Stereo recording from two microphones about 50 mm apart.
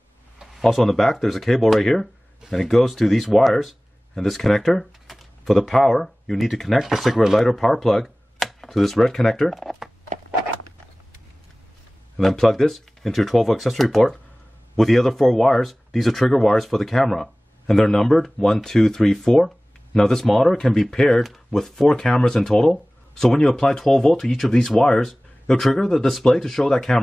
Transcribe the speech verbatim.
Also on the back, there's a cable right here, and it goes to these wires and this connector. For the power, you need to connect the cigarette lighter power plug to this red connector, and then plug this into your twelve volt accessory port. With the other four wires, these are trigger wires for the camera, and they're numbered one, two, three, four. Now this monitor can be paired with four cameras in total, so when you apply twelve volt to each of these wires, it'll trigger the display to show that camera.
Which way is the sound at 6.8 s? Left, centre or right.
Centre.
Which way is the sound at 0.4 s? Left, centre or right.
Centre.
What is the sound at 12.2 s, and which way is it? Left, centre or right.
Speech, centre.